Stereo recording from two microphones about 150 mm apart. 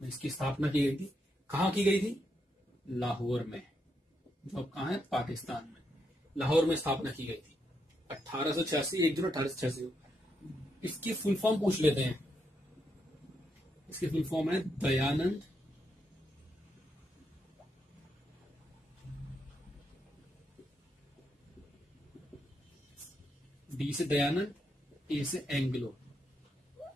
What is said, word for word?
इसकी स्थापना की गई थी। कहाँ की गई थी? लाहौर में, जो कहाँ है? पाकिस्तान में, लाहौर में स्थापना की गई थी अठारह सौ छियासी एक जून अठारह सौ छियासी। इसकी फुल फॉर्म पूछ लेते हैं। इसकी फुल फॉर्म है दयानंद डी से दयानंद, ए से एंग्लो,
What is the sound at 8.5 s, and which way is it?
Speech, 20° right (ahead or behind).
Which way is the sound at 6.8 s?
15° right (ahead or behind).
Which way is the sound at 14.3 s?
Centre (ahead or behind).